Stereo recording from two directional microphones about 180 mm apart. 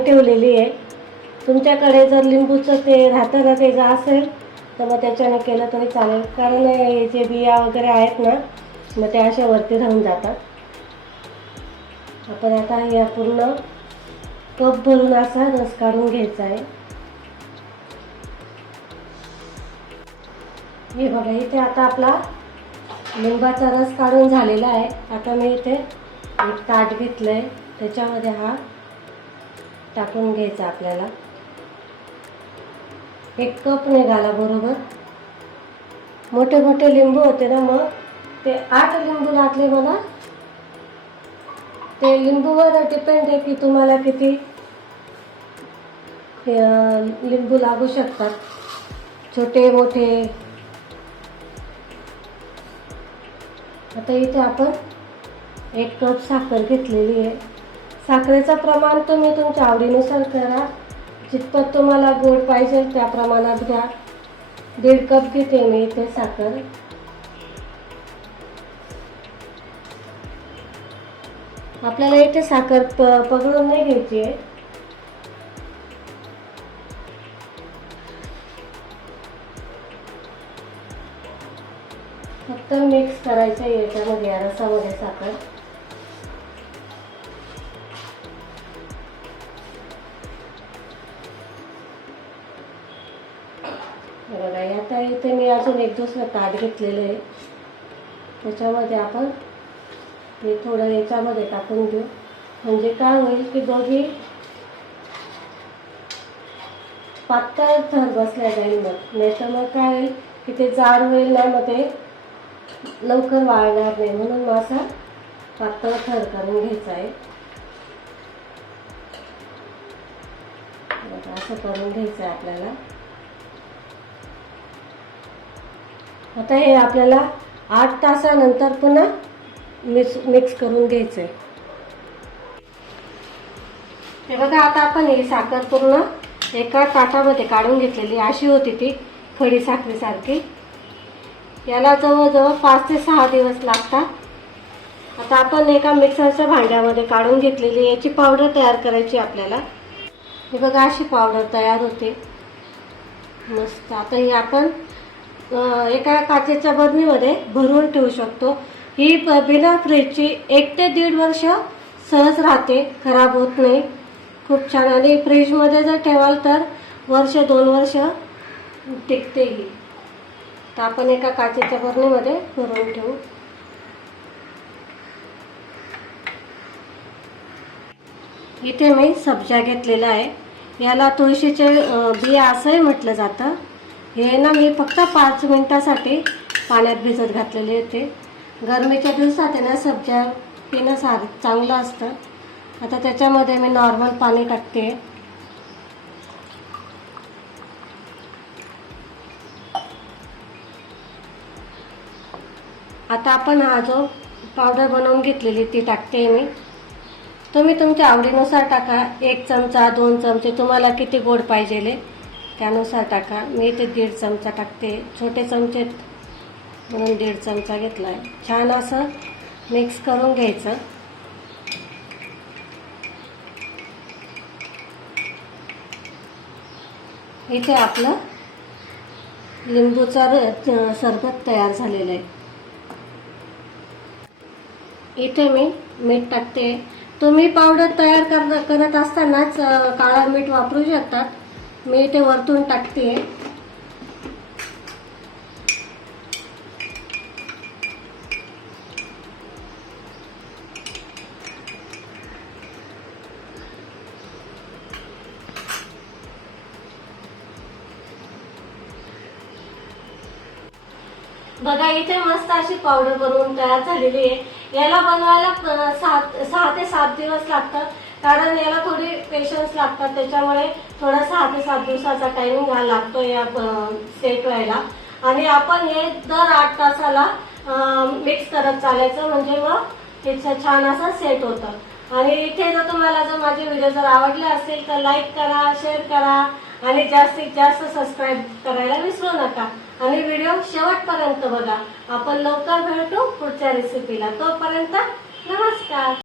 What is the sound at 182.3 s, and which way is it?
A woman's voice, 35° left (ahead or behind).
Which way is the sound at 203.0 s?
40° left (ahead or behind).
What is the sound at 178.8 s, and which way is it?
A woman's voice, 35° left (ahead or behind).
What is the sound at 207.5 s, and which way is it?
A woman's voice, 45° left (ahead or behind).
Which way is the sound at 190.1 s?
45° left (ahead or behind).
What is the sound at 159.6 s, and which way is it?
A woman's voice, 35° left (ahead or behind).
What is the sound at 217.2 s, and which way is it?
A woman's voice, 45° left (ahead or behind).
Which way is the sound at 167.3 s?
35° left (ahead or behind).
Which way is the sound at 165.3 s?
15° left (ahead or behind).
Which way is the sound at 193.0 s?
40° left (ahead or behind).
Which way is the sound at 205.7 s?
40° left (ahead or behind).